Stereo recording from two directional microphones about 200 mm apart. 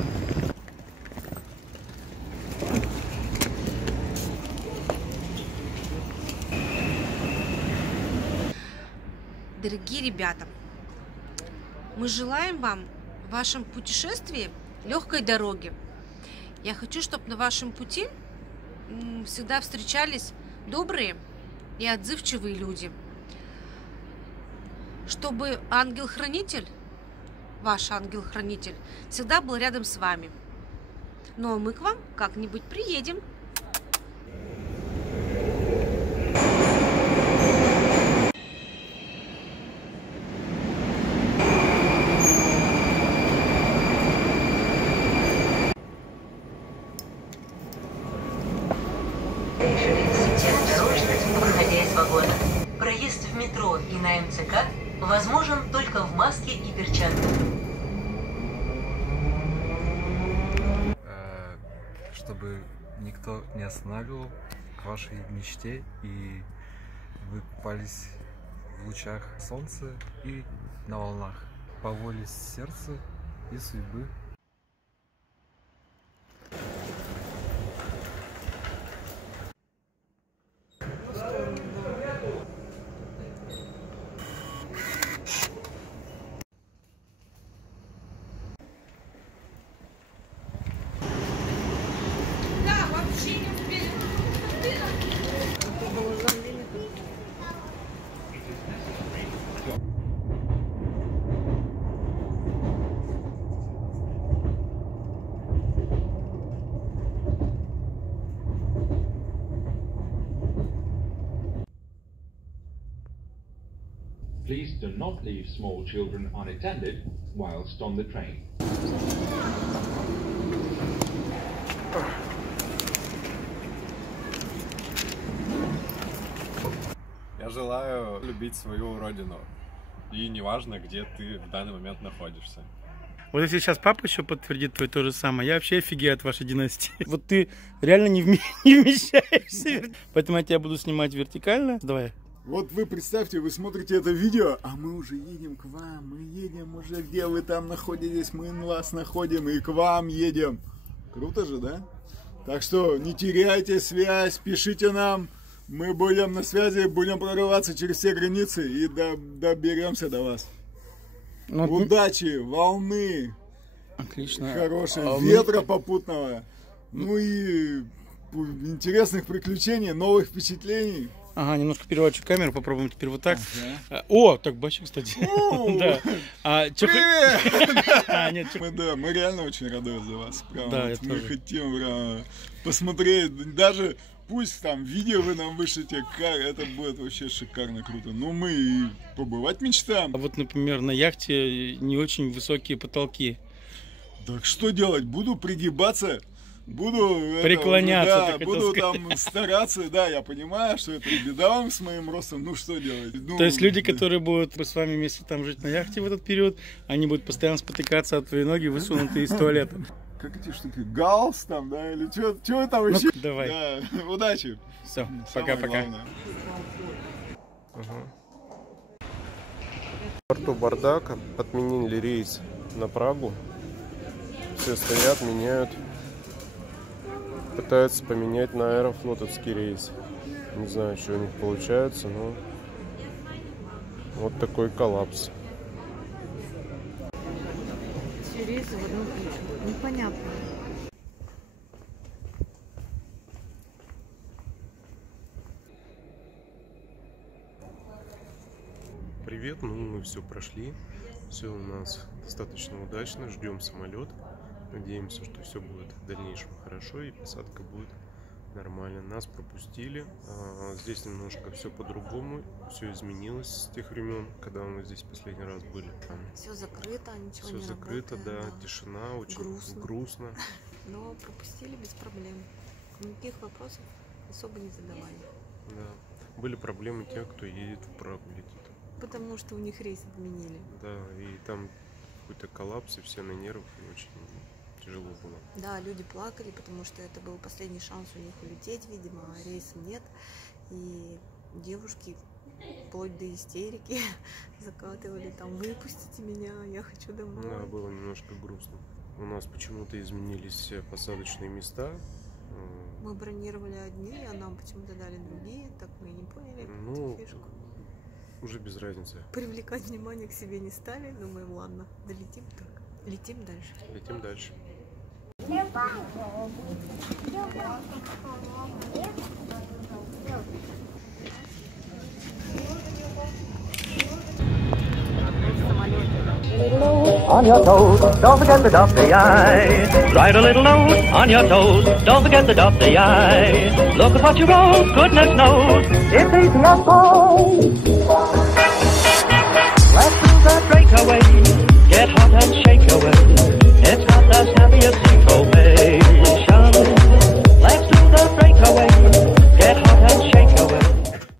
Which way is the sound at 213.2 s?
5° left (ahead or behind).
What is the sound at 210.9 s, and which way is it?
Speech, 10° right (ahead or behind).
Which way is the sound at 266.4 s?
20° right (ahead or behind).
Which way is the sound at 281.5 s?
10° left (ahead or behind).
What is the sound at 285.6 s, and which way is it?
Speech, 20° right (ahead or behind).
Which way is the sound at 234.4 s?
5° right (ahead or behind).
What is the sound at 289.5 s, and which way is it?
Speech, 20° right (ahead or behind).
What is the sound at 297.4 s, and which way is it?
Speech, 5° left (ahead or behind).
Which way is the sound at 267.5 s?
Centre (ahead or behind).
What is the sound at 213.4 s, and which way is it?
Speech, 10° right (ahead or behind).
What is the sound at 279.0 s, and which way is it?
Speech, 20° right (ahead or behind).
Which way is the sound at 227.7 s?
5° right (ahead or behind).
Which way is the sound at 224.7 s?
5° right (ahead or behind).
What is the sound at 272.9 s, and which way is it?
Speech, 25° right (ahead or behind).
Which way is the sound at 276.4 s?
5° left (ahead or behind).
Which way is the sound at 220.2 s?
5° left (ahead or behind).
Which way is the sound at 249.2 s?
5° left (ahead or behind).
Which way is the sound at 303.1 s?
20° right (ahead or behind).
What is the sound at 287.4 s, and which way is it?
Speech, 20° right (ahead or behind).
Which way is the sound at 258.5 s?
10° left (ahead or behind).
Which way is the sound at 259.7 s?
5° left (ahead or behind).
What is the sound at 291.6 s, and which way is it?
Speech, 20° right (ahead or behind).